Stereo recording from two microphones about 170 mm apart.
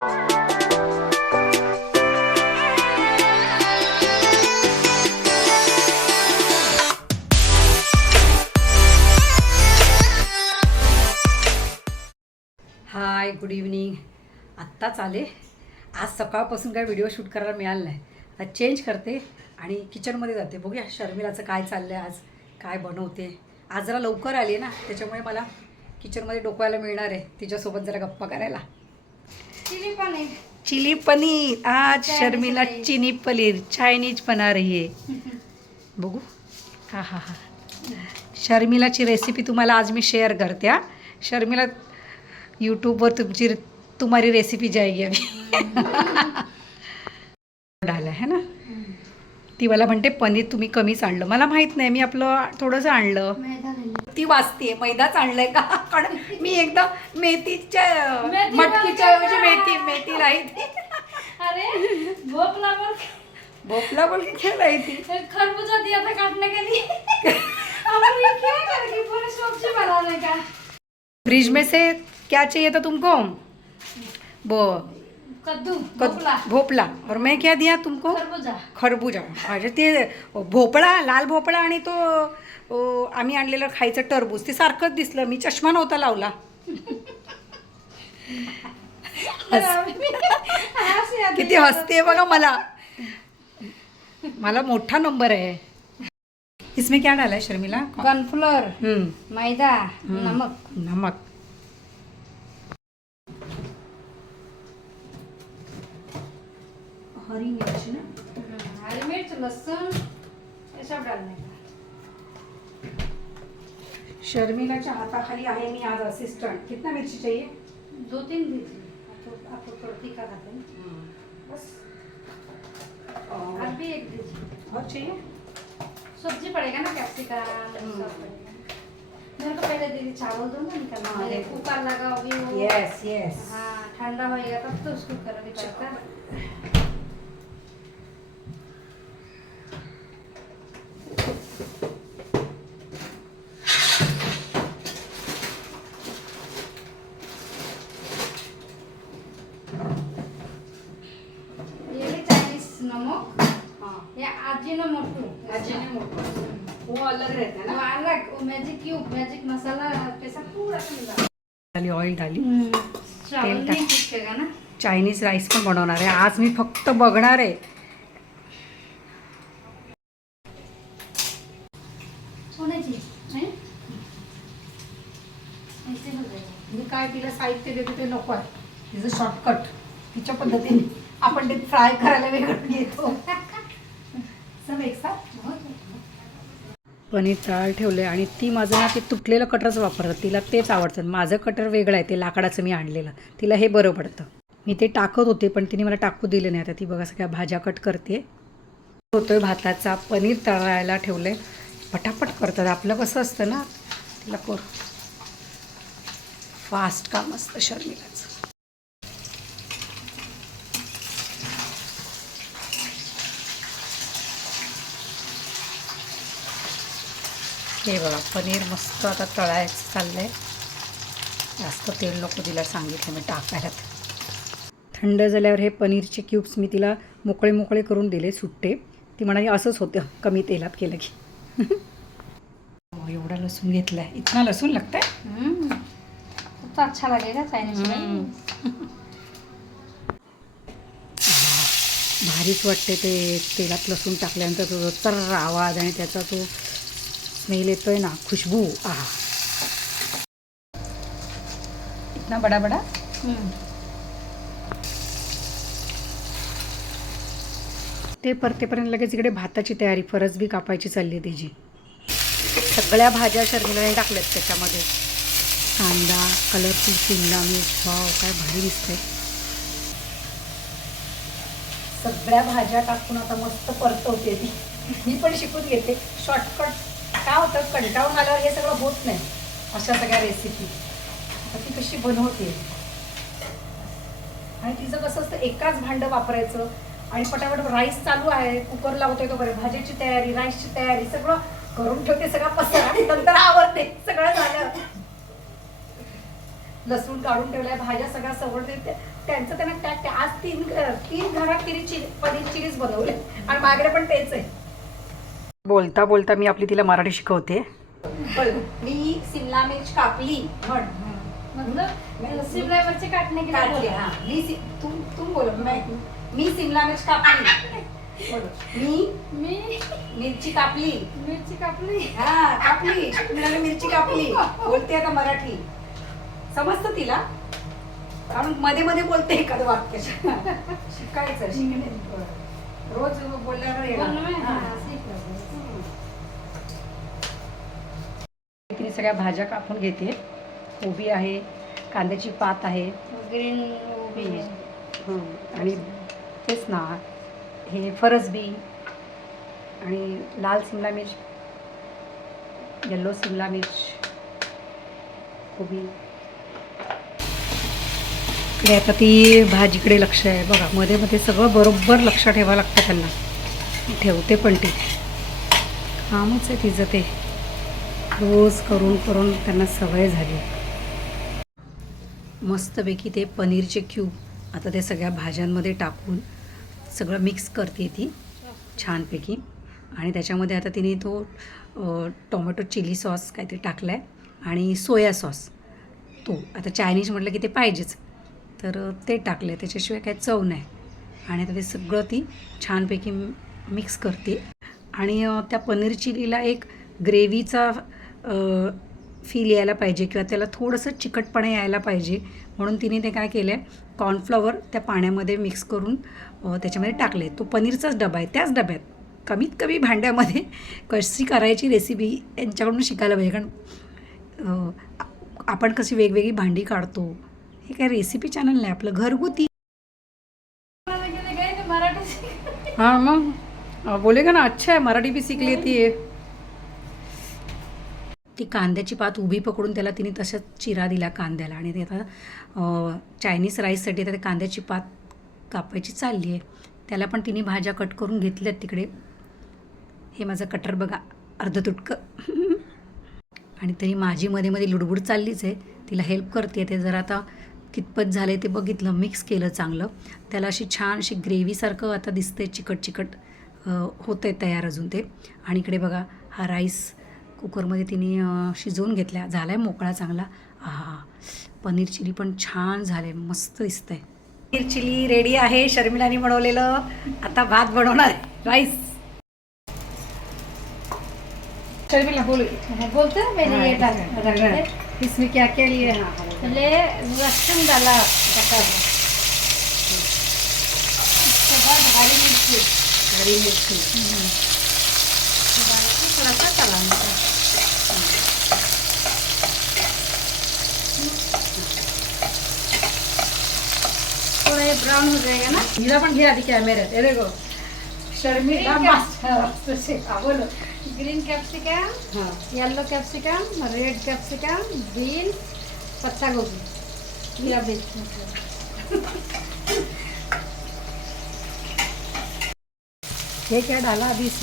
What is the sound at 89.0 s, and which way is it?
Speech, centre (ahead or behind).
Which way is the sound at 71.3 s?
Centre (ahead or behind).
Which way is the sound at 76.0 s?
5° right (ahead or behind).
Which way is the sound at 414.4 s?
Centre (ahead or behind).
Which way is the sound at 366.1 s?
15° left (ahead or behind).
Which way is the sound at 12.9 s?
5° left (ahead or behind).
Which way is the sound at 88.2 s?
Centre (ahead or behind).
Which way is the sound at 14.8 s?
5° left (ahead or behind).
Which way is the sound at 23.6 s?
Centre (ahead or behind).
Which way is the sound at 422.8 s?
5° left (ahead or behind).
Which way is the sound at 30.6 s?
10° right (ahead or behind).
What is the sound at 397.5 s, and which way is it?
A woman's voice, 5° left (ahead or behind).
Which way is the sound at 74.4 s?
10° right (ahead or behind).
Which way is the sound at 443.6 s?
Centre (ahead or behind).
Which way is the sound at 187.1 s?
10° left (ahead or behind).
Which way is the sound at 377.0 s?
Centre (ahead or behind).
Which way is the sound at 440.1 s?
Centre (ahead or behind).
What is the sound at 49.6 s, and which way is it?
A woman's voice, 5° right (ahead or behind).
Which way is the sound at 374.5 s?
5° left (ahead or behind).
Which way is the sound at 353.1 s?
10° left (ahead or behind).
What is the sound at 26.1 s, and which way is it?
Speech, 5° left (ahead or behind).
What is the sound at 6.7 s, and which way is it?
Music, centre (ahead or behind).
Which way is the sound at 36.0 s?
10° right (ahead or behind).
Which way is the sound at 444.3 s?
Centre (ahead or behind).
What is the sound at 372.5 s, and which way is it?
A woman's voice, centre (ahead or behind).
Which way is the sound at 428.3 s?
Centre (ahead or behind).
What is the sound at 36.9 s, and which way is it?
Speech, centre (ahead or behind).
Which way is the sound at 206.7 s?
Centre (ahead or behind).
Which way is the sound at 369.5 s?
15° left (ahead or behind).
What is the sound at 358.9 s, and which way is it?
Stir, 10° left (ahead or behind).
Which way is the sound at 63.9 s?
10° left (ahead or behind).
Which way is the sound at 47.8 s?
5° right (ahead or behind).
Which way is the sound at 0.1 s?
Centre (ahead or behind).